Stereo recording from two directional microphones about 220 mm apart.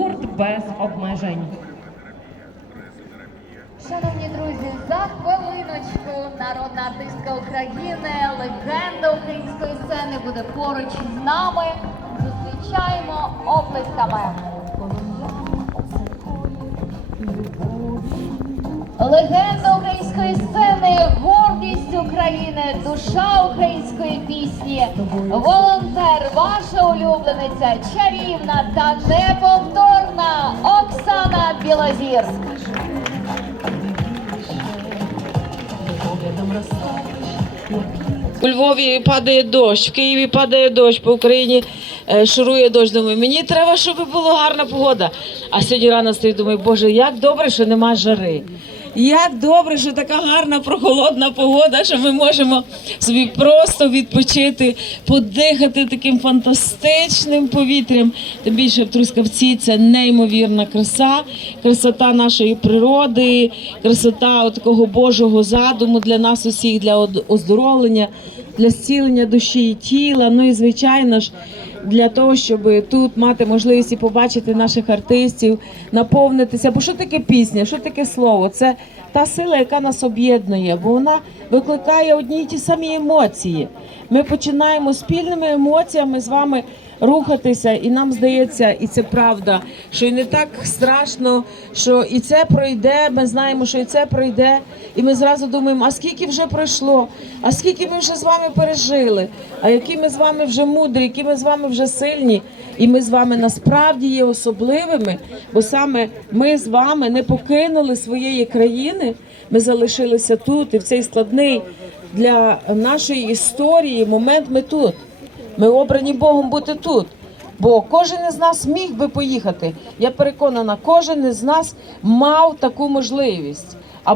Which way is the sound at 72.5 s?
40° right (ahead or behind).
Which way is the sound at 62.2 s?
45° right (ahead or behind).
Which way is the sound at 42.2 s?
40° right (ahead or behind).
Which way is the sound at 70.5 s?
45° right (ahead or behind).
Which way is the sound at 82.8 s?
30° right (ahead or behind).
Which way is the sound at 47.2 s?
30° right (ahead or behind).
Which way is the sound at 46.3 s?
15° right (ahead or behind).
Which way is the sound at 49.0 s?
40° right (ahead or behind).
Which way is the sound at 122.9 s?
35° right (ahead or behind).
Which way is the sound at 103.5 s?
40° right (ahead or behind).